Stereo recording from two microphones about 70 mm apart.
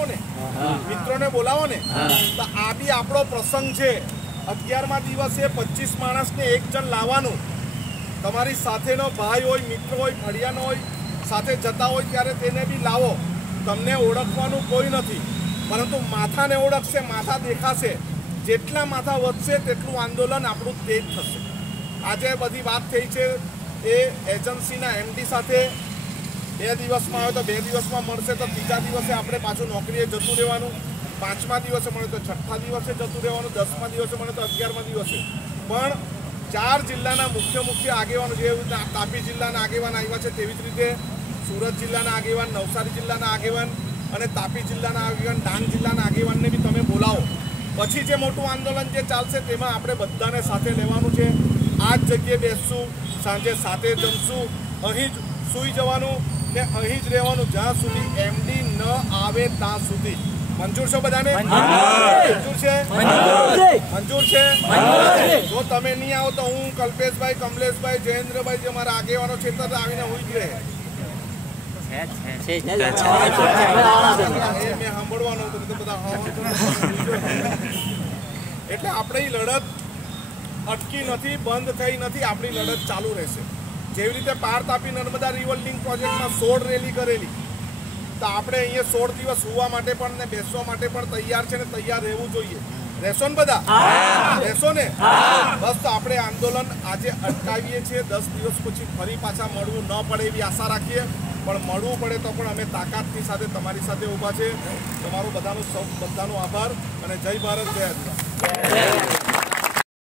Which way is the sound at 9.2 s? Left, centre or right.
Centre.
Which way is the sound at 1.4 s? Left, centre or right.
Left.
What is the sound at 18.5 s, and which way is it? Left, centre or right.
Speech, left.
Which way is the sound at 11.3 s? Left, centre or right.
Left.